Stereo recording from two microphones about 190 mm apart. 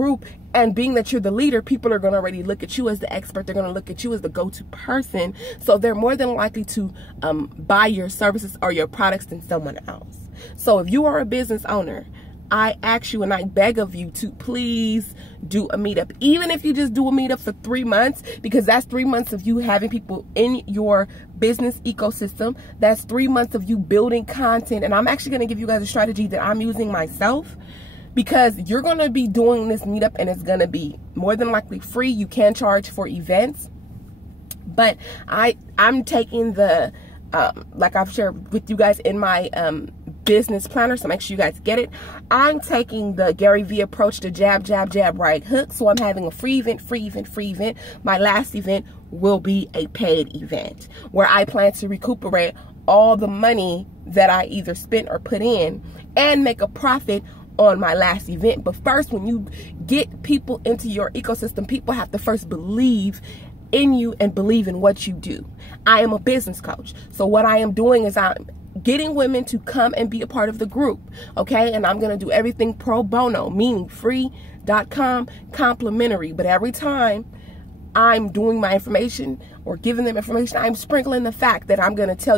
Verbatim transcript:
group, and being that you're the leader, people are going to already look at you as the expert. They're going to look at you as the go-to person. So they're more than likely to um, buy your services or your products than someone else. So if you are a business owner, I ask you and I beg of you to please do a meetup. Even if you just do a meetup for three months, because that's three months of you having people in your business ecosystem. That's three months of you building content. And I'm actually going to give you guys a strategy that I'm using myself, because you're going to be doing this meetup and it's going to be more than likely free. You can charge for events, but I, I'm taking the, um, like I've shared with you guys in my um, business planner, so make sure you guys get it. I'm taking the Gary Vee approach to jab, jab, jab, right hook. So I'm having a free event, free event, free event. My last event will be a paid event where I plan to recuperate all the money that I either spent or put in and make a profit on my last event. But first, when you get people into your ecosystem, people have to first believe in you and believe in what you do. I am a business coach. So what I am doing is I'm getting women to come and be a part of the group. Okay. And I'm going to do everything pro bono, meaning free dot com, complimentary. But every time I'm doing my information or giving them information, I'm sprinkling the fact that I'm going to tell you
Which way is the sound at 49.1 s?
25° left (ahead or behind).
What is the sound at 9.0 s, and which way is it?
Speech, 15° left (ahead or behind).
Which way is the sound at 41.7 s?
10° left (ahead or behind).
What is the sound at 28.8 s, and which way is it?
Speech, 15° left (ahead or behind).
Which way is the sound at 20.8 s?
15° left (ahead or behind).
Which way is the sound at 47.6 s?
20° left (ahead or behind).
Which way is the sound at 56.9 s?
15° left (ahead or behind).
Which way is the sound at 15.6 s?
10° left (ahead or behind).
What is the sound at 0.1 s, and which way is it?
Speech, 15° left (ahead or behind).